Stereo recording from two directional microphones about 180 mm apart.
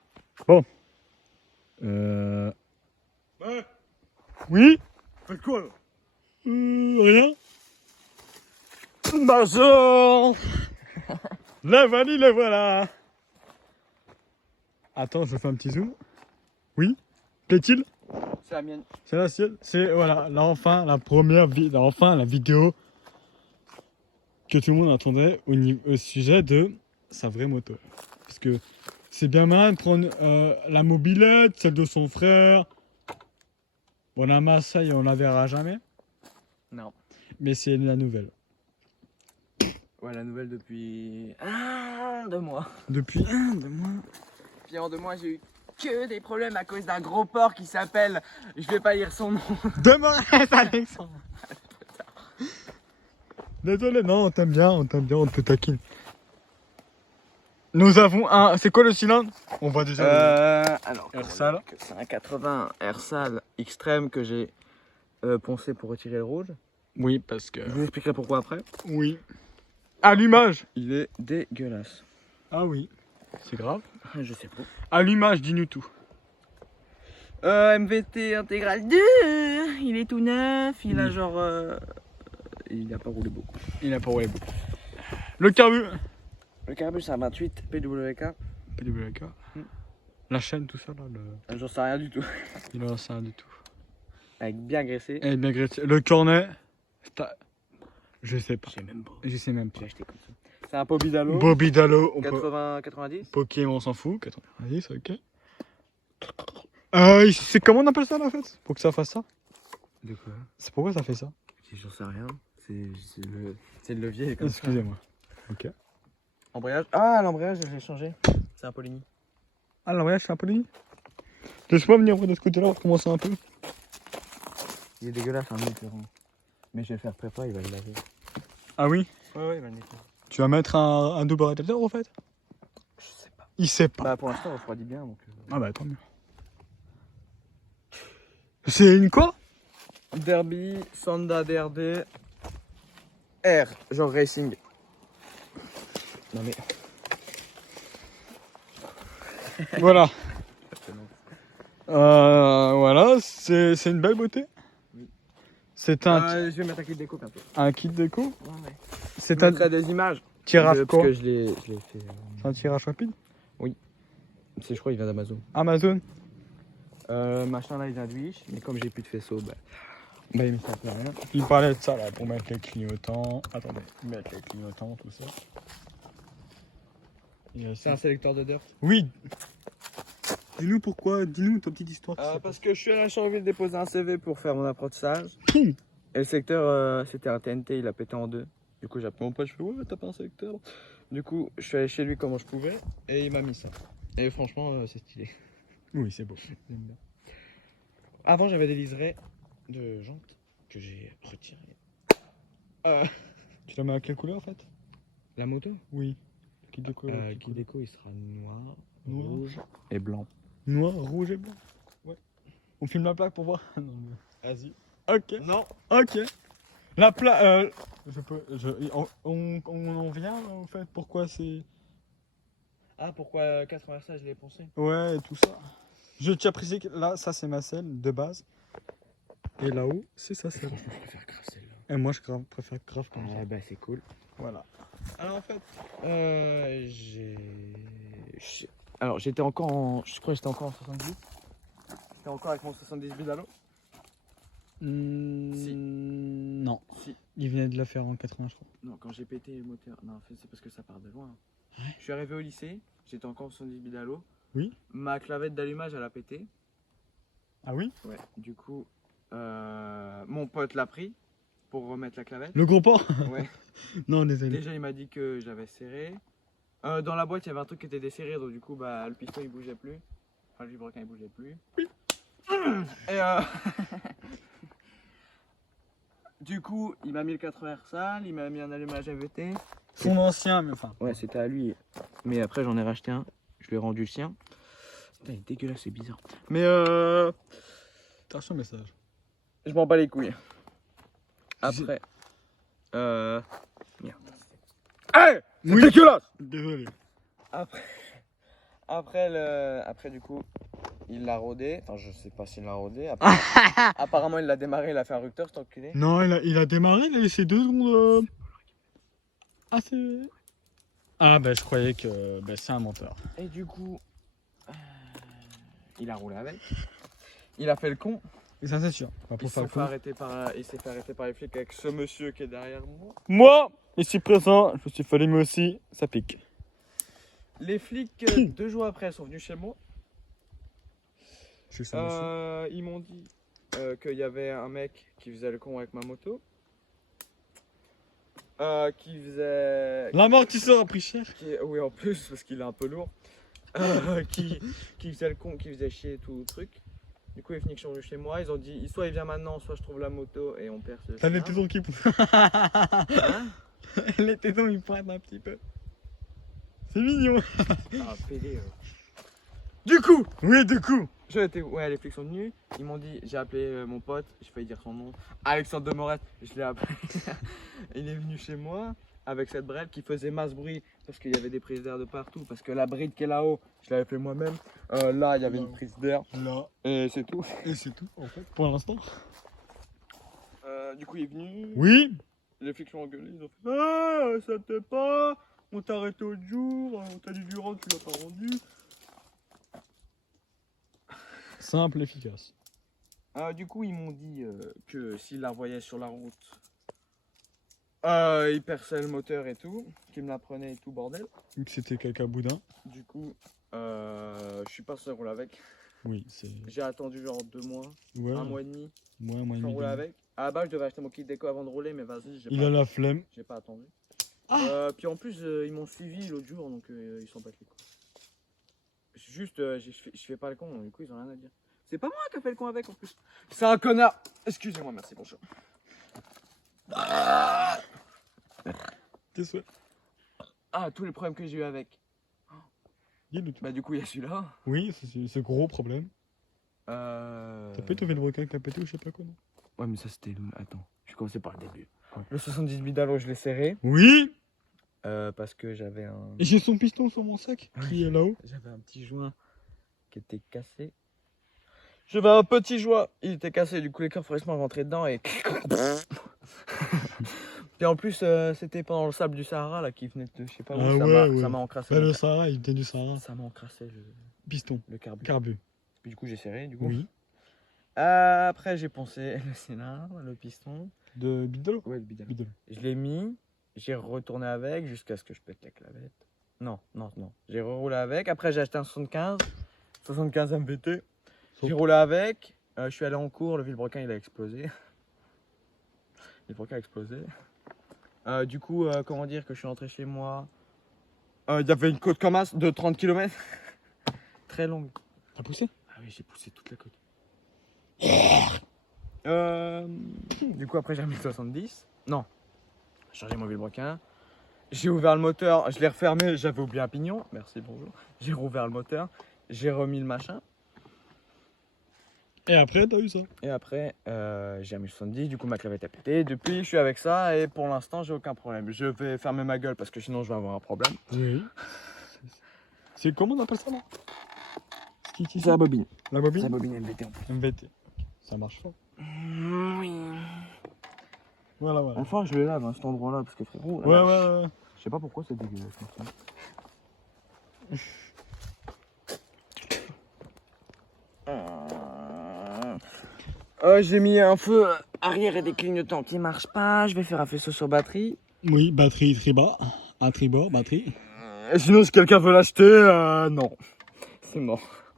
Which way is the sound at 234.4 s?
15° left (ahead or behind).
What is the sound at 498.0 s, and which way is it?
Grunt, 45° left (ahead or behind).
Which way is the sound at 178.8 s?
25° left (ahead or behind).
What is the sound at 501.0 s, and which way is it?
Speech, centre (ahead or behind).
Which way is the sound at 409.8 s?
Centre (ahead or behind).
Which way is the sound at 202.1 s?
50° left (ahead or behind).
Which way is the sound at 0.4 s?
10° left (ahead or behind).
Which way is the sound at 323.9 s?
Centre (ahead or behind).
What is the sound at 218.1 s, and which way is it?
Speech, 30° left (ahead or behind).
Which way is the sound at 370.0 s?
Centre (ahead or behind).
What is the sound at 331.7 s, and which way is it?
Speech, 20° left (ahead or behind).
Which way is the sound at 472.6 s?
10° left (ahead or behind).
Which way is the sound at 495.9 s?
Centre (ahead or behind).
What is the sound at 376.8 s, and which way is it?
Speech, 5° right (ahead or behind).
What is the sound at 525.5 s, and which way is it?
Speech, 30° right (ahead or behind).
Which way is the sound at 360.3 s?
20° left (ahead or behind).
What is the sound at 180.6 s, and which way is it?
Speech, 20° left (ahead or behind).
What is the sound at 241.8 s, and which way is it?
Speech, 15° right (ahead or behind).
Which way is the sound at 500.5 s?
15° right (ahead or behind).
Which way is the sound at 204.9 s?
55° left (ahead or behind).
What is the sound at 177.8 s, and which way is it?
Speech, 55° left (ahead or behind).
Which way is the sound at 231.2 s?
60° left (ahead or behind).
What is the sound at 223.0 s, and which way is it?
Speech, 50° left (ahead or behind).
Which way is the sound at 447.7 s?
15° right (ahead or behind).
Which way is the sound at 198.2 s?
55° left (ahead or behind).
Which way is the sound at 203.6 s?
30° left (ahead or behind).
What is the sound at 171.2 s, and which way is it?
Speech, 5° left (ahead or behind).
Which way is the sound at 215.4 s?
40° left (ahead or behind).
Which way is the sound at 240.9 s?
15° right (ahead or behind).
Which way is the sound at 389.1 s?
Centre (ahead or behind).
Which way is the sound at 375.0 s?
20° right (ahead or behind).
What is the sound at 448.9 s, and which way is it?
Speech, 40° right (ahead or behind).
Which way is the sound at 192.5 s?
55° left (ahead or behind).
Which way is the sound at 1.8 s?
10° left (ahead or behind).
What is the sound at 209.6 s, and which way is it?
Speech, centre (ahead or behind).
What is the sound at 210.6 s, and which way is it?
Speech, 30° left (ahead or behind).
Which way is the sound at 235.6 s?
5° right (ahead or behind).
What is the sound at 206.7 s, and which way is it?
Speech, 45° left (ahead or behind).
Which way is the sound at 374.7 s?
15° right (ahead or behind).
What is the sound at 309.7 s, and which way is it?
Speech, 35° left (ahead or behind).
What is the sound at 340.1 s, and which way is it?
A man's voice, 30° left (ahead or behind).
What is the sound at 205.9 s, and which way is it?
Speech, 30° left (ahead or behind).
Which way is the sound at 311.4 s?
30° left (ahead or behind).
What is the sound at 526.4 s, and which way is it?
Speech, 15° right (ahead or behind).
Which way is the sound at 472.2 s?
25° left (ahead or behind).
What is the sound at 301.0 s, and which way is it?
Speech, centre (ahead or behind).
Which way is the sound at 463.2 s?
Centre (ahead or behind).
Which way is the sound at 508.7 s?
10° left (ahead or behind).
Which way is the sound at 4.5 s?
5° right (ahead or behind).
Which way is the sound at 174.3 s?
25° left (ahead or behind).